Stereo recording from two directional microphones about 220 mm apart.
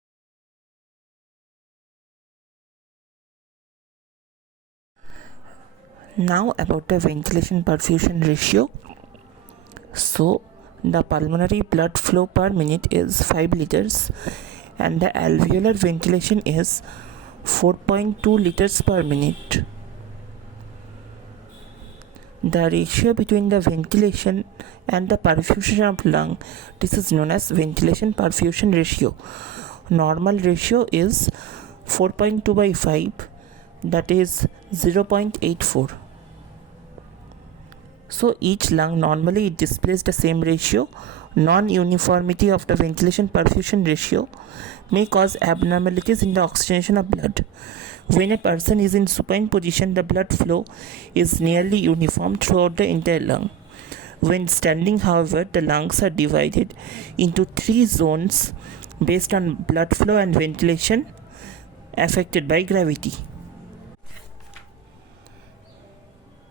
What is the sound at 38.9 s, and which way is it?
Speech, 35° right (ahead or behind).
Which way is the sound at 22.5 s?
45° right (ahead or behind).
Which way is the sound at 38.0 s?
40° right (ahead or behind).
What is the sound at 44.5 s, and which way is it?
Speech, 50° right (ahead or behind).